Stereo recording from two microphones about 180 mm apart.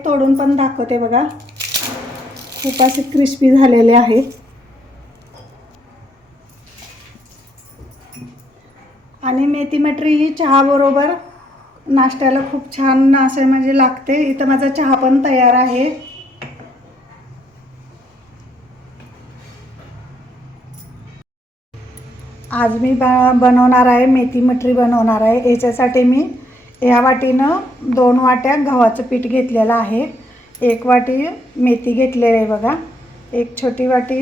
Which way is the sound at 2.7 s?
25° right (ahead or behind).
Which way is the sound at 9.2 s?
35° right (ahead or behind).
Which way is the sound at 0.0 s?
40° right (ahead or behind).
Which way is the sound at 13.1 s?
55° right (ahead or behind).